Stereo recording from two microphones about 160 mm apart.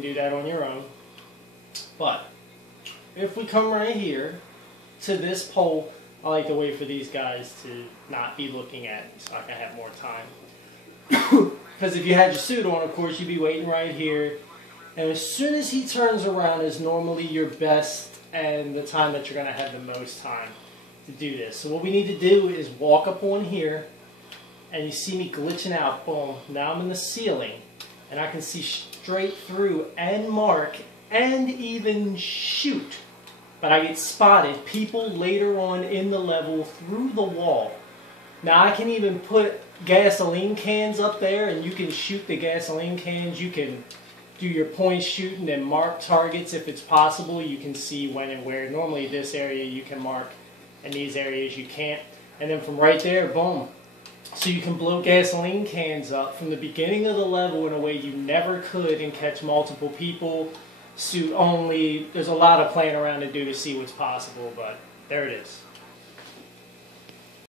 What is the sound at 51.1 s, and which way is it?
Speech, 50° left (ahead or behind).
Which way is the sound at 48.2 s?
55° left (ahead or behind).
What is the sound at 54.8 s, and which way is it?
Speech, 55° left (ahead or behind).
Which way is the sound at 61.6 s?
50° left (ahead or behind).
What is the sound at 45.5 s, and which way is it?
Speech, 50° left (ahead or behind).